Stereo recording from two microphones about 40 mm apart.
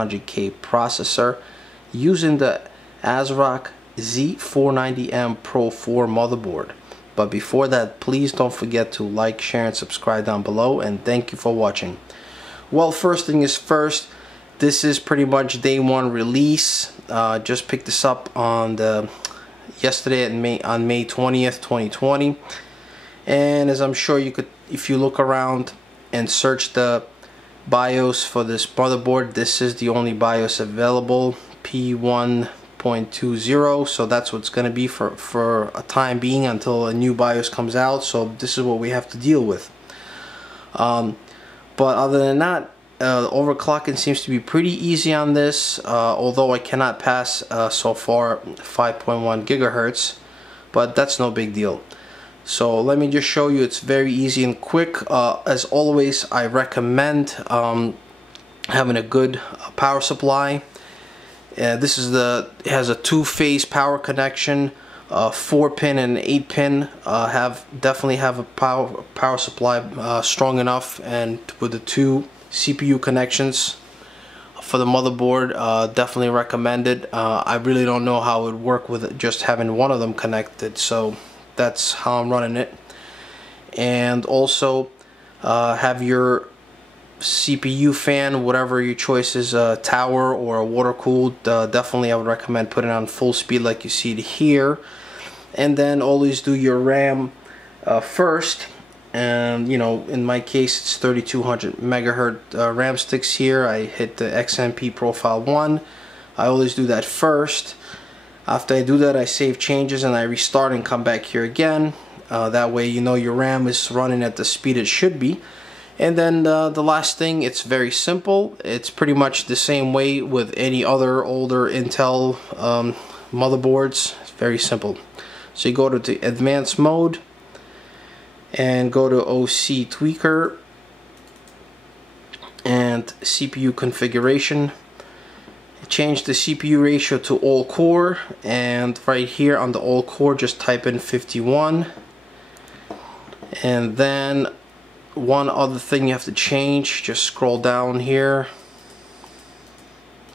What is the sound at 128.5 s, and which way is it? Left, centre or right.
Speech, centre.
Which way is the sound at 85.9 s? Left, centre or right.
Centre.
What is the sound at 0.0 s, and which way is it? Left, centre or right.
Speech, centre.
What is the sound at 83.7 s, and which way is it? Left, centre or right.
Speech, centre.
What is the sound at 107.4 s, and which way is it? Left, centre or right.
Speech, centre.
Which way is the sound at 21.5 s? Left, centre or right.
Centre.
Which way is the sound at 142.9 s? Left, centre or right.
Centre.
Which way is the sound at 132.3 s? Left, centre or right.
Centre.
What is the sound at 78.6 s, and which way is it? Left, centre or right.
Speech, right.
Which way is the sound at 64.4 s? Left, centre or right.
Centre.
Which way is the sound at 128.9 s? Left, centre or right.
Centre.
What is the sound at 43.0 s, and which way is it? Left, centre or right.
Speech, centre.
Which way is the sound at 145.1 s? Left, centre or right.
Right.